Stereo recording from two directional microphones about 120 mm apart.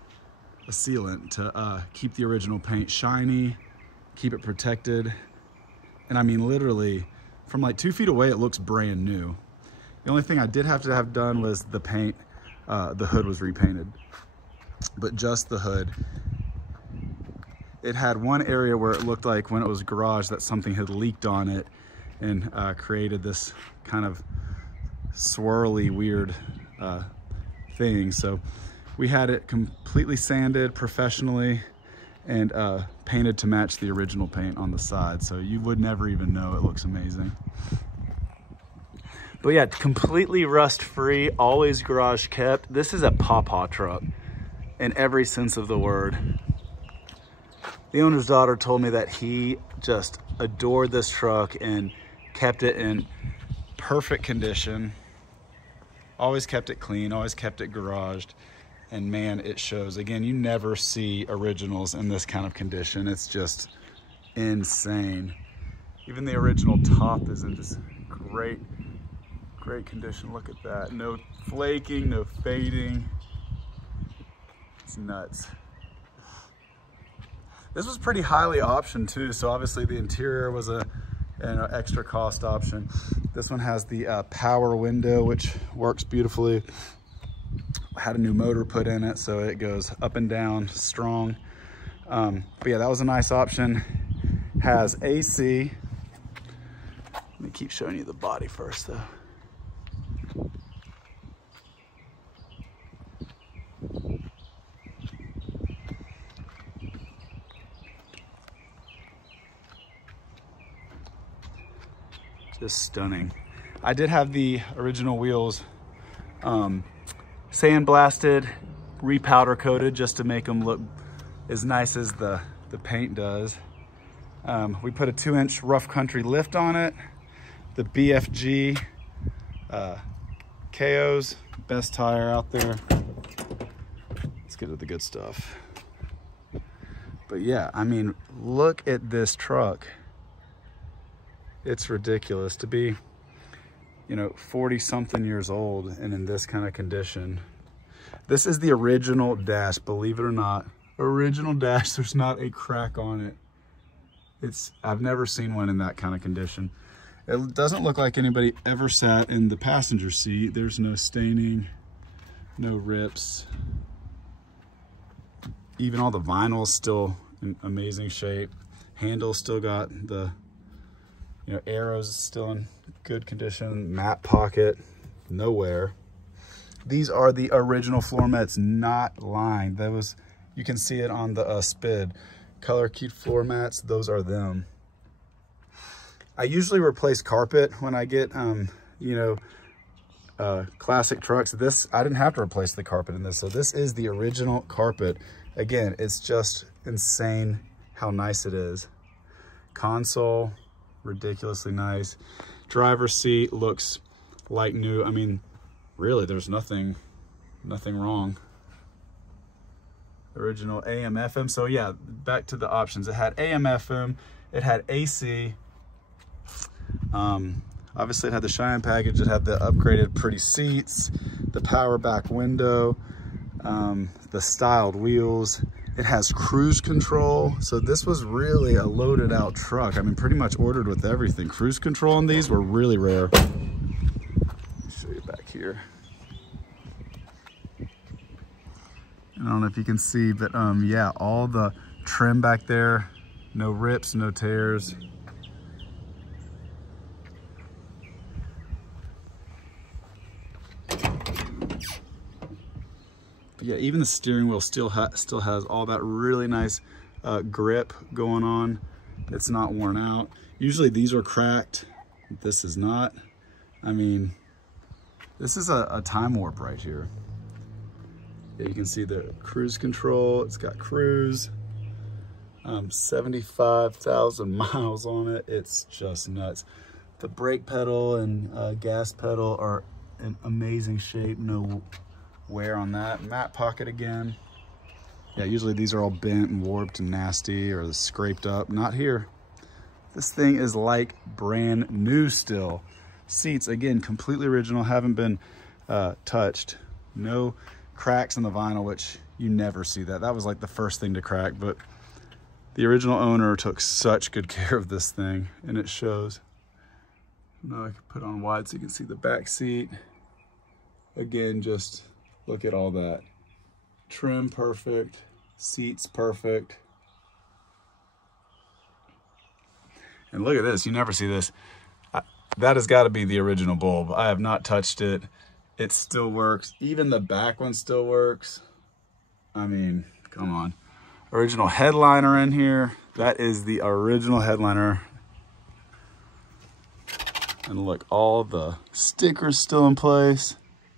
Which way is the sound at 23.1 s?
15° right (ahead or behind).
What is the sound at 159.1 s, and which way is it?
Speech, 85° right.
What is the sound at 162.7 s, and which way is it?
Speech, 55° right (ahead or behind).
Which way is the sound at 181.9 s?
30° right (ahead or behind).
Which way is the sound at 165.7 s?
40° right (ahead or behind).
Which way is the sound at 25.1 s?
20° right (ahead or behind).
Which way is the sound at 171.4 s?
45° right (ahead or behind).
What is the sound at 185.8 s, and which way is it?
Speech, 25° right (ahead or behind).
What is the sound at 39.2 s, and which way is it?
Speech, 20° right (ahead or behind).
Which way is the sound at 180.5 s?
30° right (ahead or behind).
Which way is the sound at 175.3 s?
35° right (ahead or behind).